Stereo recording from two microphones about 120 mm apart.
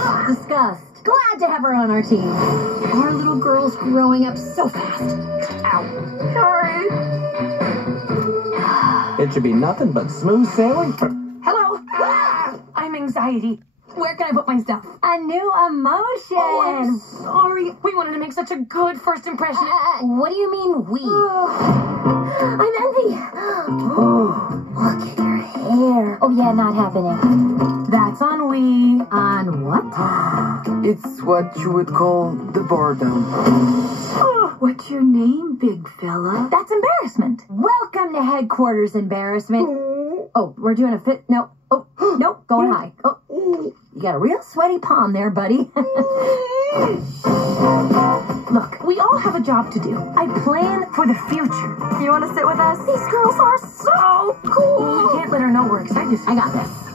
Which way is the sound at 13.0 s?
75° right (ahead or behind).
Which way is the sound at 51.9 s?
70° right (ahead or behind).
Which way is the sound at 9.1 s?
40° right (ahead or behind).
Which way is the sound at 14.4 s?
35° right (ahead or behind).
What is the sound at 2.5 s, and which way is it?
Speech, 85° right.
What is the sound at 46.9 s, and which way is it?
Music, 35° right (ahead or behind).